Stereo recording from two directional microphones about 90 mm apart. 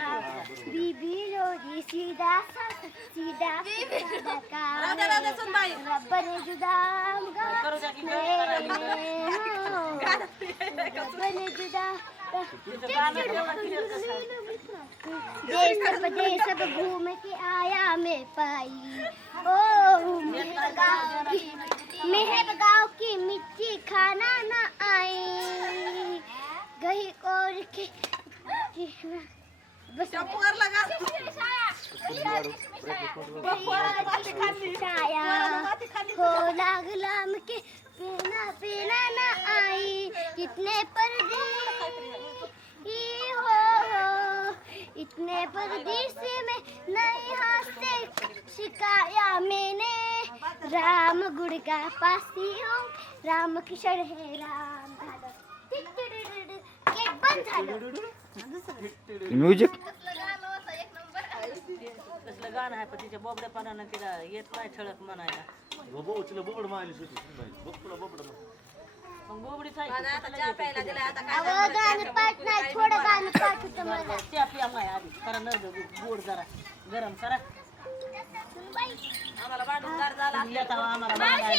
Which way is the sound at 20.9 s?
10° left (ahead or behind).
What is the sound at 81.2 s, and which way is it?
A woman's voice, 15° left (ahead or behind).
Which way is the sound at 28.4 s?
20° right (ahead or behind).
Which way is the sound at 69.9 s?
5° left (ahead or behind).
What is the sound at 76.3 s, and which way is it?
A woman's voice, 5° left (ahead or behind).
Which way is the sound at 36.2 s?
5° left (ahead or behind).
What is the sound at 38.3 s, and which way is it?
A child's voice, 15° left (ahead or behind).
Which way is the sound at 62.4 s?
10° right (ahead or behind).